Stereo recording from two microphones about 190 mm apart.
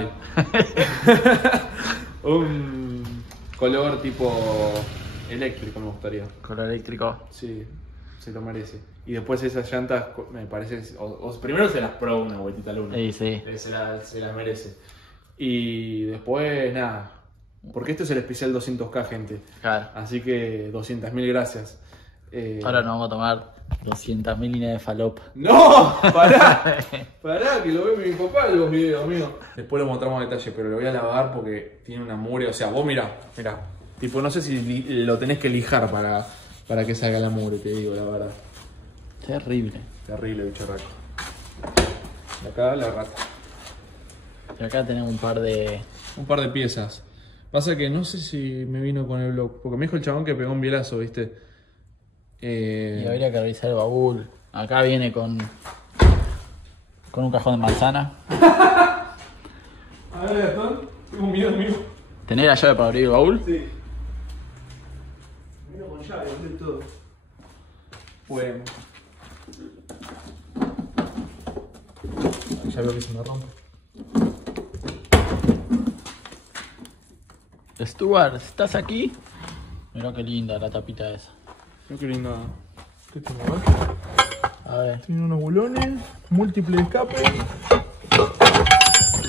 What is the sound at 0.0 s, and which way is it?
Chuckle, 10° right (ahead or behind).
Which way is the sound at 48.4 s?
80° right.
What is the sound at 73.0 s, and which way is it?
Speech, 10° left (ahead or behind).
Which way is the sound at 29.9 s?
10° left (ahead or behind).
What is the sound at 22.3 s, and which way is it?
A man's voice, 10° right (ahead or behind).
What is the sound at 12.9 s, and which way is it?
Speech, 5° right (ahead or behind).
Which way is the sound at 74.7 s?
10° left (ahead or behind).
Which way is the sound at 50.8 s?
5° right (ahead or behind).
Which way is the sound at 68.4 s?
10° left (ahead or behind).